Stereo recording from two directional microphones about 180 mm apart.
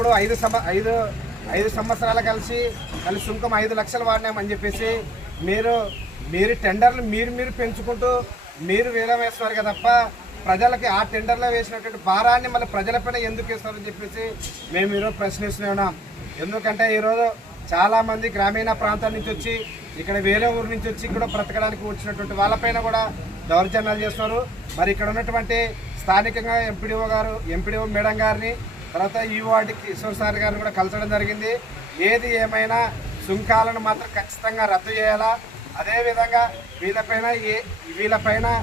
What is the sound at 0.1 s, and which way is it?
A man's voice, 15° right (ahead or behind).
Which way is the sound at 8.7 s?
20° right (ahead or behind).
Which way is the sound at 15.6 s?
20° right (ahead or behind).